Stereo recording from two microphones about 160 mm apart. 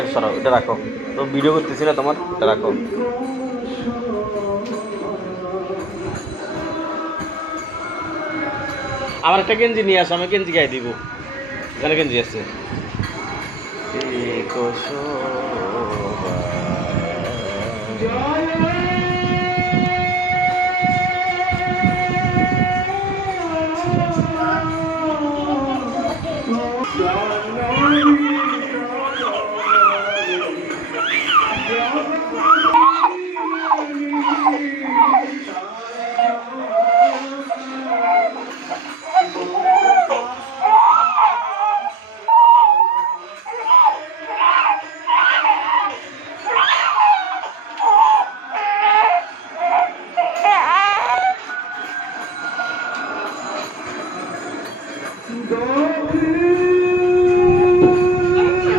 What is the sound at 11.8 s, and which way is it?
Speech, 20° left (ahead or behind).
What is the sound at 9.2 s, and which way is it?
Speech, 10° left (ahead or behind).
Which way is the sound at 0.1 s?
Centre (ahead or behind).